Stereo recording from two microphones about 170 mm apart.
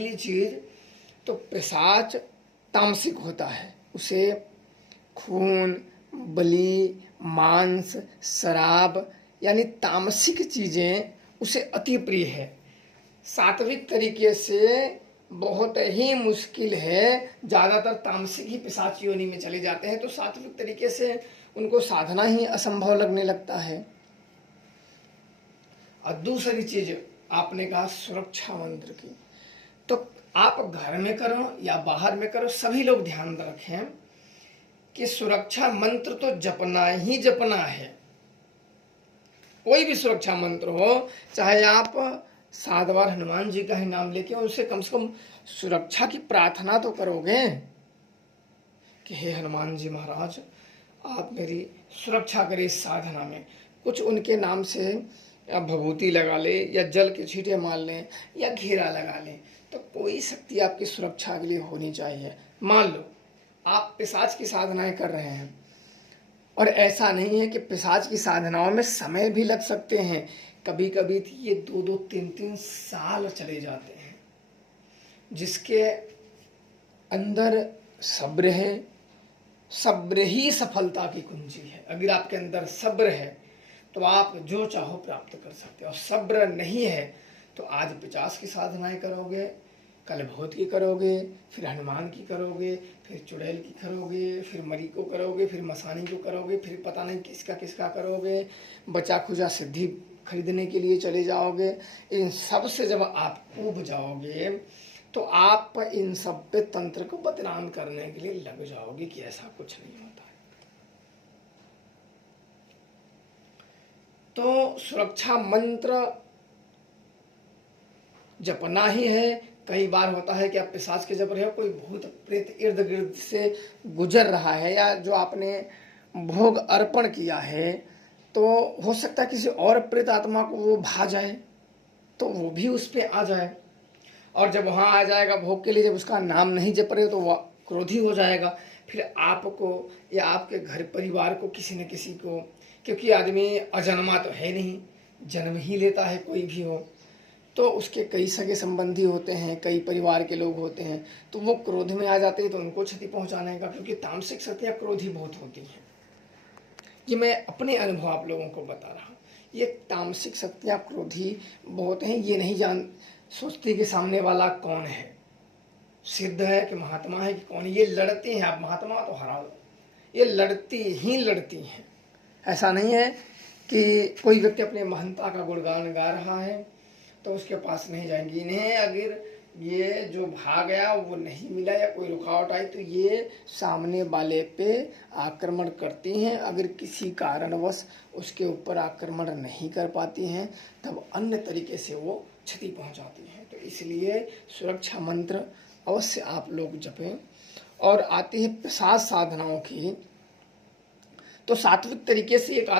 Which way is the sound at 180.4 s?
45° right (ahead or behind).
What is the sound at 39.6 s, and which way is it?
Speech, 45° right (ahead or behind).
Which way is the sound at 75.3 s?
45° right (ahead or behind).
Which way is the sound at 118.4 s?
35° right (ahead or behind).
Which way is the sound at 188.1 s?
30° right (ahead or behind).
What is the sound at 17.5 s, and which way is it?
Speech, 40° right (ahead or behind).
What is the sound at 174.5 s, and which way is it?
Speech, 30° right (ahead or behind).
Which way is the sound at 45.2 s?
30° right (ahead or behind).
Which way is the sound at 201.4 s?
25° right (ahead or behind).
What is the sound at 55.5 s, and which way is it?
A man's voice, 40° right (ahead or behind).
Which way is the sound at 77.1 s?
25° right (ahead or behind).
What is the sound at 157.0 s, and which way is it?
Speech, 35° right (ahead or behind).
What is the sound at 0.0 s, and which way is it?
Speech, 45° right (ahead or behind).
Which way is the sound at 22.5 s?
25° right (ahead or behind).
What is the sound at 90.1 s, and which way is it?
Speech, 35° right (ahead or behind).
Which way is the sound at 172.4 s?
15° right (ahead or behind).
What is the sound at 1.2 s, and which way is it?
Speech, 35° right (ahead or behind).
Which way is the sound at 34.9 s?
50° right (ahead or behind).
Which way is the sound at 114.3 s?
50° right (ahead or behind).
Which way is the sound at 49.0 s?
30° right (ahead or behind).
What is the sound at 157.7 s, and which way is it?
Speech, 40° right (ahead or behind).